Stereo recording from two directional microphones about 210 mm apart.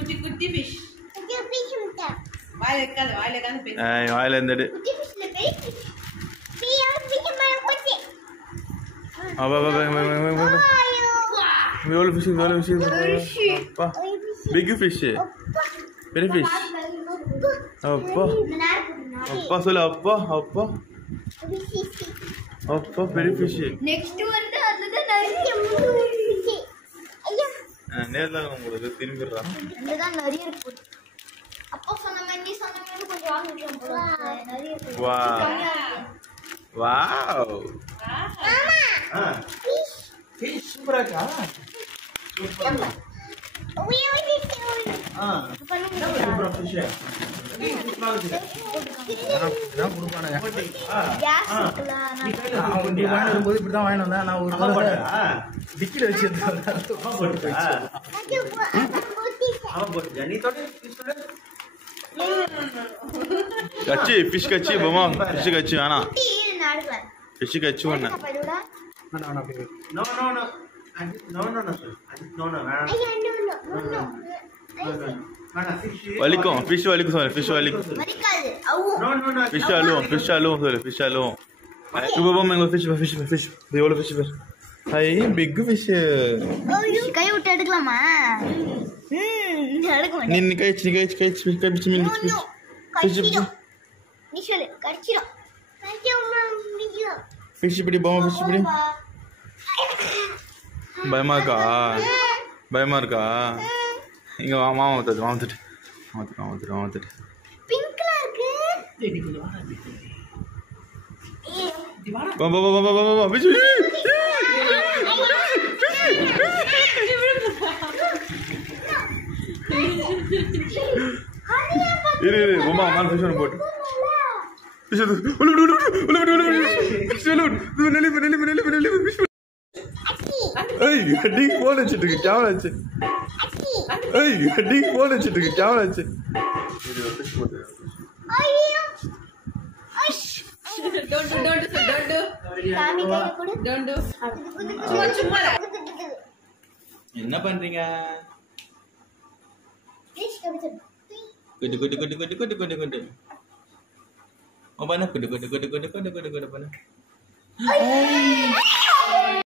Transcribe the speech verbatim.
குட்டி fish குட்டி fish முட்டை வாயில வைக்காத வாயில வைக்காத பேசு ஏய் வாயில எந்தடி குட்டி fishல பெரிய fish fish மேல போச்சு அப்பா அப்பா எவ்வளவு fish எவ்வளவு fish அப்பா big fish பெரிய fish அப்பா அப்பா சொல்ல அப்பா அப்பா அப்பா பெரிய fish நெக்ஸ்ட் வந்து அதுதான் நிறைய fish ஐயா நேர்ல உங்களுக்கு திரும்பிறா அதுதான் நிறைய இருக்கு அப்பா சொன்ன மாதிரி நீ சொன்ன மாதிரி கொஞ்சம் வாங்கிட்டோம் நிறைய இருக்கு வாவ் வாவ் மாமா fish fish சூப்பரா சூப்பர் We are going ஆ சூப்பரா fish ஏய் குட்மாங்க நான் குடுப்பானே ஆ கேஸ் இருக்குல நான் வண்டி வாங்க வரும்போது இப்படி தான் வாங்க வந்தேன் நான் ஒரு தடவை டிக்கில வச்சிருந்தேன் அம்மா போட்டு அம்மா போட்டு ஜனி தோட fish தோட கச்சி fish கச்சி மாமா fish கச்சி வேணா fish கச்சி வேணா வேணா வேணா no no no no no no no no வேணா வேணா fish வலிக்கும் fish வலிக்கும் சார் fish வலிக்கும் வலிக்காது no no no fish அழுவும் fish அழுவும் sir fish அழுவும் இப்போ மேங்க fish fish fish எவ்வளவு fish பேர் ஹை big fish கை விட்டு எடுக்கலாமா ம் எடுக்க நீ நீ கை நீ கை கை கை பிச்சு மீன் பிச்சு கடிச்சிடும் நீ சொல்லு கடிச்சிடும் கடிச்சிடும் fish பிடி பாமா fish பிடி பயமா இருக்கா பயமா இருக்கா இங்க மாமா வந்துட்டு மாமா வந்துட்டு மாமா வந்துட்டு மாமா வந்துட்டு பிங்க்ல இருக்கு டேடி குள்ள வா ஏய் திவாரா பா பா பா பா பா fish இரு இரு மாமா மான் fish ஒன்னு போடு fish ஒன்னு ஒளு ஒளு ஒளு ஒளு fish ஒன்னு நெலி நெலி நெலி நெலி fish ஏய் அடி போன் வச்சிட்டு கேமரா வச்சு ஏய் அடி போன் வச்சிட்டு கேமரா வச்சு இது fish போடு ஐயோ don't do don't do don't do சாமி கையில கொடு don't do சும்மா சும்மா என்ன பண்றீங்க fish கடிச்சு குடு குடு குடு குடு குடு குடு குடு ஓ பண்ணு குடு குடு குடு குடு குடு குடு குடு பண்ணு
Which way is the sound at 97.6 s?
35° right (ahead or behind).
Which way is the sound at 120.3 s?
30° right (ahead or behind).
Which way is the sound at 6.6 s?
25° right (ahead or behind).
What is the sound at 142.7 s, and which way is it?
A woman's voice, 10° right (ahead or behind).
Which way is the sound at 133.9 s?
10° right (ahead or behind).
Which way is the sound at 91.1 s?
30° right (ahead or behind).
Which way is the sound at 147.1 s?
30° right (ahead or behind).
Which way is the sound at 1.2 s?
25° right (ahead or behind).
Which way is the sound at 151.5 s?
25° right (ahead or behind).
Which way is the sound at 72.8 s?
25° right (ahead or behind).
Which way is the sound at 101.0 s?
25° right (ahead or behind).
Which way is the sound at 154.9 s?
25° right (ahead or behind).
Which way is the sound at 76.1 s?
5° right (ahead or behind).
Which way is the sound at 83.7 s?
Centre (ahead or behind).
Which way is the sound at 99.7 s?
30° right (ahead or behind).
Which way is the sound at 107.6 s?
10° right (ahead or behind).